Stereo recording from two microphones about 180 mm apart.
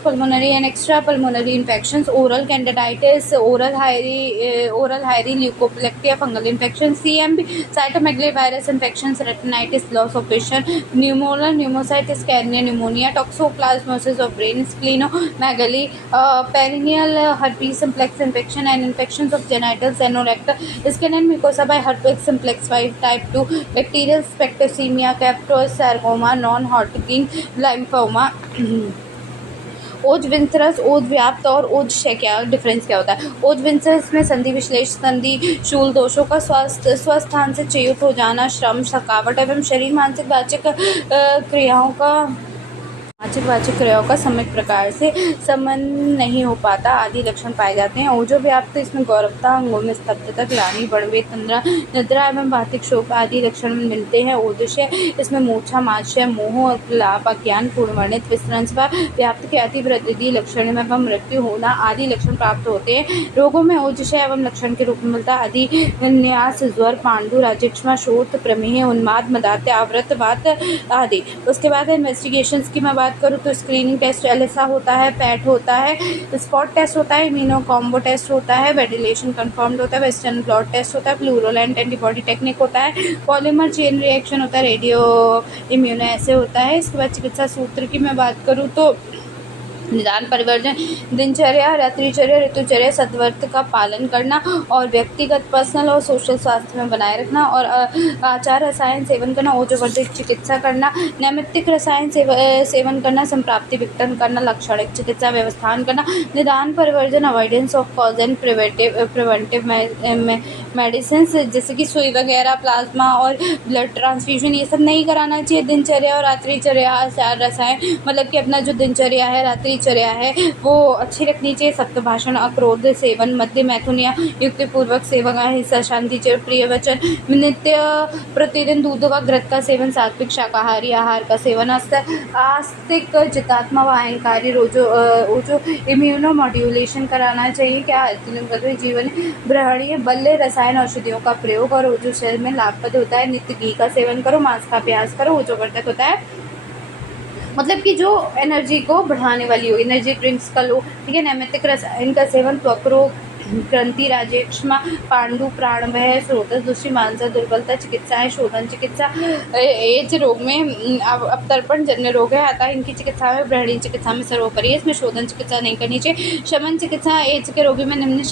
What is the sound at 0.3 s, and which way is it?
A woman's voice, 20° right (ahead or behind).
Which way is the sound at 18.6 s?
20° right (ahead or behind).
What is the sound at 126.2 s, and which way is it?
A woman's voice, 25° right (ahead or behind).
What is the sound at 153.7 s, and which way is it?
A woman's voice, 25° right (ahead or behind).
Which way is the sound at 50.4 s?
25° right (ahead or behind).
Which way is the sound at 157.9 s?
25° right (ahead or behind).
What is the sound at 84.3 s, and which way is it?
A woman's voice, 25° right (ahead or behind).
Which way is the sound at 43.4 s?
25° right (ahead or behind).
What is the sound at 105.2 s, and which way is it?
A woman's voice, 25° right (ahead or behind).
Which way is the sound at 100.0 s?
25° right (ahead or behind).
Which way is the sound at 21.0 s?
20° right (ahead or behind).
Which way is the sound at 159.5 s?
30° right (ahead or behind).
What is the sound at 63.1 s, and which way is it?
Speech, 20° right (ahead or behind).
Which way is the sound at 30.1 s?
20° right (ahead or behind).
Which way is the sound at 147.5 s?
25° right (ahead or behind).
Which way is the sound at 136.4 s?
25° right (ahead or behind).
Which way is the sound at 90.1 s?
25° right (ahead or behind).